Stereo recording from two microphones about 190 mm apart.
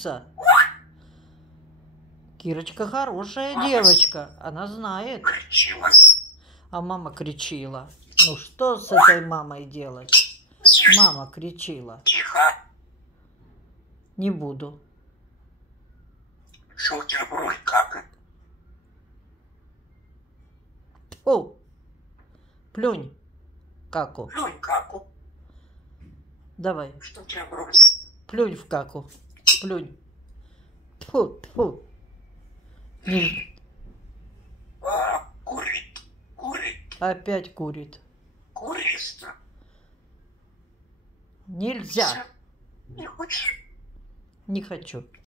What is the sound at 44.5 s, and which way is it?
Speech, 5° left (ahead or behind).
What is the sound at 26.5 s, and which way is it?
Speech, 5° left (ahead or behind).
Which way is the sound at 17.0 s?
20° left (ahead or behind).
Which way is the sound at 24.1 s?
15° left (ahead or behind).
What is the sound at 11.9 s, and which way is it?
Speech, 20° left (ahead or behind).